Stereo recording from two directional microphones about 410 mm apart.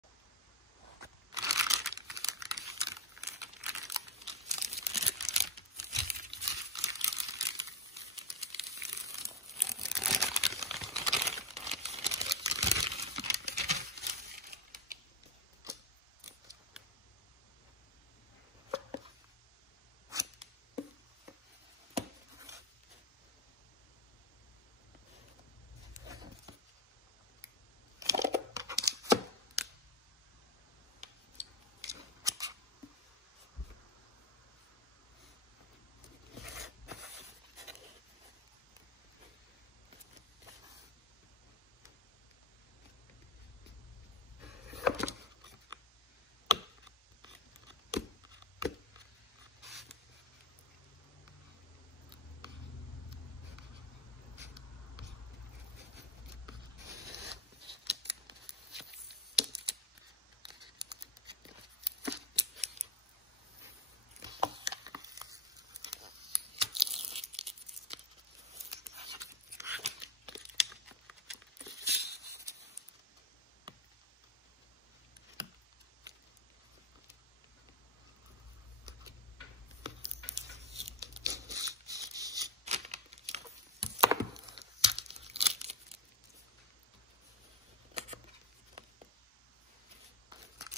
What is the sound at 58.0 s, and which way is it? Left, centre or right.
Scissors, right.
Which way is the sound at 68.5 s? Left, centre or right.
Centre.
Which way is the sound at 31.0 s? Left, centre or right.
Centre.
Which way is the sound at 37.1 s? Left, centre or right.
Centre.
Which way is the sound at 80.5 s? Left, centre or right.
Centre.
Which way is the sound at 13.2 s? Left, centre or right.
Centre.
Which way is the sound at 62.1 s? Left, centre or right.
Centre.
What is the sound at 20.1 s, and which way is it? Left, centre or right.
Scissors, centre.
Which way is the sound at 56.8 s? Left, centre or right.
Centre.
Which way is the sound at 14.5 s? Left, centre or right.
Right.